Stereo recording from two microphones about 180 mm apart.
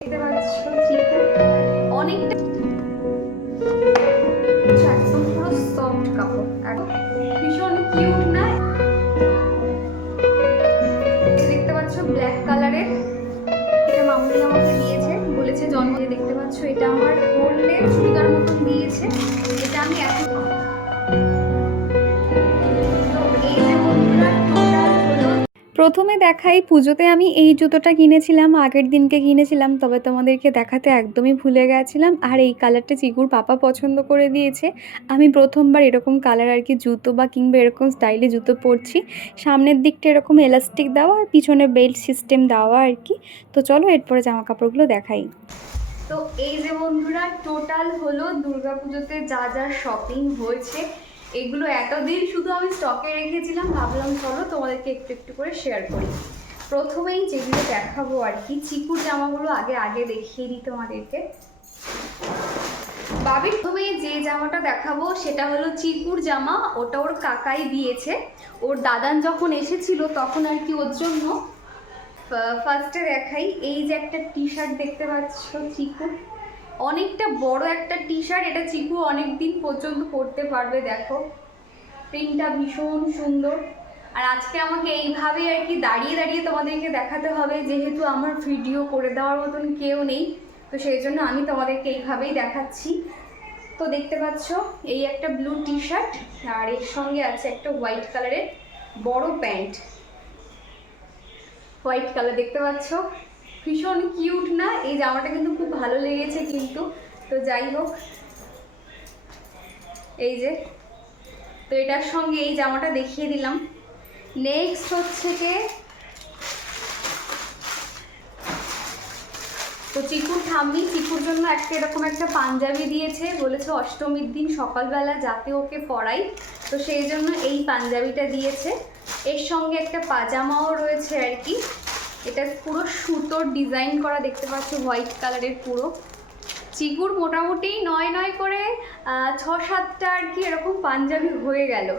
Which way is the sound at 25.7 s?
40° right (ahead or behind).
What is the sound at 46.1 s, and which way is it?
A woman's voice, 15° right (ahead or behind).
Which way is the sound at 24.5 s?
Centre (ahead or behind).